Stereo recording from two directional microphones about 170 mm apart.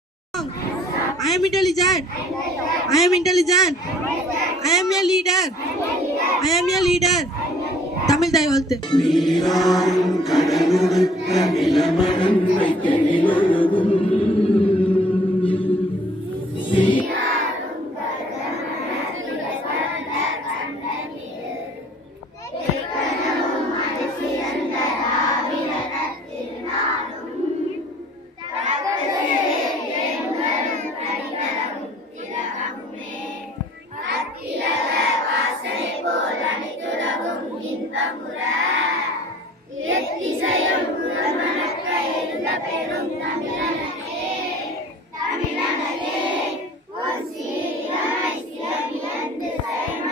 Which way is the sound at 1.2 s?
20° left (ahead or behind).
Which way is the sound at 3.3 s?
20° left (ahead or behind).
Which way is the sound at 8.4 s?
20° left (ahead or behind).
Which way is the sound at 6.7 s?
Centre (ahead or behind).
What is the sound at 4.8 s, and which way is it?
Music, centre (ahead or behind).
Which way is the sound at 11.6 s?
Centre (ahead or behind).